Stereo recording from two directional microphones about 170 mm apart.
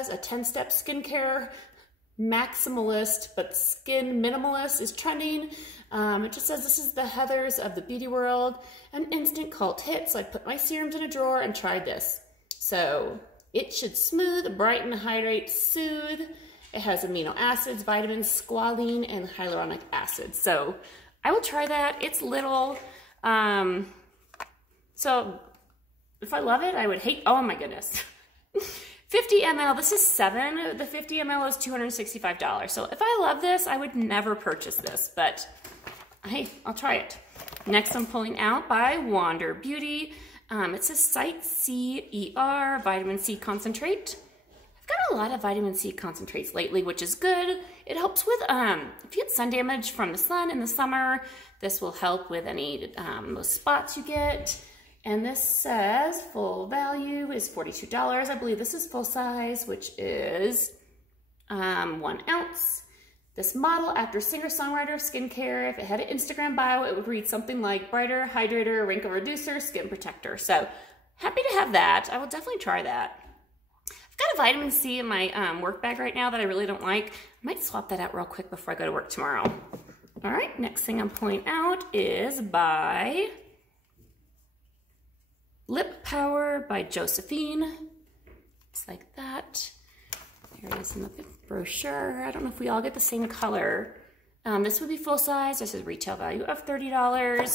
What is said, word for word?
A ten-step skincare maximalist but skin minimalist is trending. Um, it just says this is the Heathers of the beauty world, an instant cult hit. So I put my serums in a drawer and tried this. So it should smooth, brighten, hydrate, soothe. It has amino acids, vitamins, squalene, and hyaluronic acid. So I will try that. It's little. Um, so if I love it, I would hate, oh my goodness. fifty milliliters, this is seven. The fifty milliliters is two hundred sixty-five dollars. So if I love this, I would never purchase this, but hey, I'll try it. Next, I'm pulling out by Wander Beauty. Um, it says Site C E R, Vitamin C Concentrate. I've got a lot of vitamin C concentrates lately, which is good. It helps with, um, if you get sun damage from the sun in the summer, this will help with any um, those spots you get. And this says full value is forty-two dollars. I believe this is full size, which is um, one ounce. This model, after singer-songwriter of skincare, if it had an Instagram bio, it would read something like brighter, hydrator, wrinkle reducer, skin protector. So happy to have that. I will definitely try that. I've got a vitamin C in my um, work bag right now that I really don't like. I might swap that out real quick before I go to work tomorrow. All right, next thing I'm pulling out is by Lip Power by Josephine. It's like that. There it is in the brochure. I don't know if we all get the same color. Um, this would be full size. This is retail value of thirty dollars.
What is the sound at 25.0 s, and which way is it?
A woman's voice, 5° left (ahead or behind).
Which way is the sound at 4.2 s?
30° left (ahead or behind).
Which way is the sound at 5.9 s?
25° left (ahead or behind).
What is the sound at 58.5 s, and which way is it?
A woman's voice, 15° left (ahead or behind).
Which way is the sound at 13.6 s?
35° left (ahead or behind).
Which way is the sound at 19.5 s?
30° left (ahead or behind).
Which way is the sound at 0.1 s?
30° left (ahead or behind).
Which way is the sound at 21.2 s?
Centre (ahead or behind).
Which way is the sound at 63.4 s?
15° left (ahead or behind).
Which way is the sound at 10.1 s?
25° left (ahead or behind).